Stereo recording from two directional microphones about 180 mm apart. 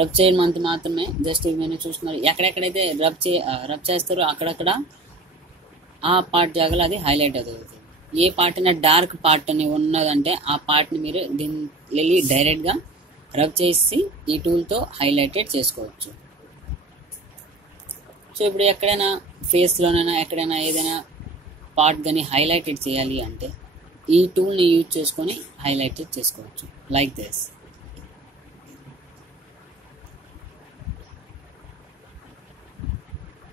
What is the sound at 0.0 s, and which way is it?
Speech, 30° right (ahead or behind).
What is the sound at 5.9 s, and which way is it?
Speech, 30° right (ahead or behind).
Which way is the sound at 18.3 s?
35° right (ahead or behind).